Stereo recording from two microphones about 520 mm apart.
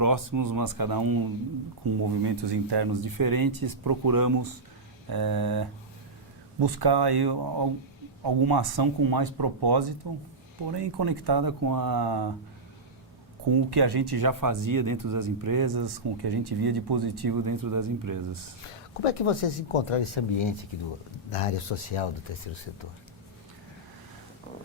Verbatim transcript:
próximos, mas cada um com movimentos internos diferentes, procuramos é, buscar aí alguma ação com mais propósito, porém conectada com, a, com o que a gente já fazia dentro das empresas, com o que a gente via de positivo dentro das empresas. Como é que vocês encontraram esse ambiente aqui do, da área social do terceiro setor?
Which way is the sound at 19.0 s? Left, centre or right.
Left.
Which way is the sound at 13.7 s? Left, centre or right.
Right.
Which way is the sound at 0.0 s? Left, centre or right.
Right.